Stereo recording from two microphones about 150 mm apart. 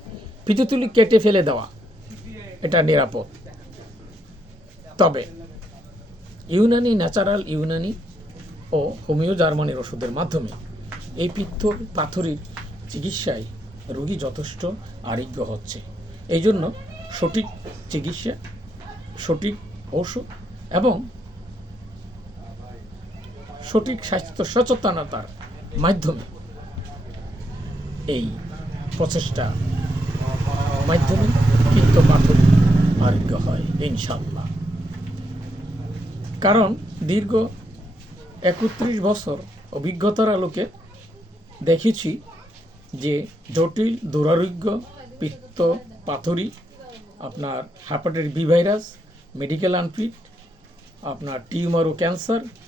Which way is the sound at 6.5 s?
30° right (ahead or behind).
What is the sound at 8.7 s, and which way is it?
A man's voice, 35° right (ahead or behind).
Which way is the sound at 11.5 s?
30° right (ahead or behind).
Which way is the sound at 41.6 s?
25° right (ahead or behind).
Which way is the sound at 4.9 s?
30° right (ahead or behind).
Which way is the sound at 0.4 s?
35° right (ahead or behind).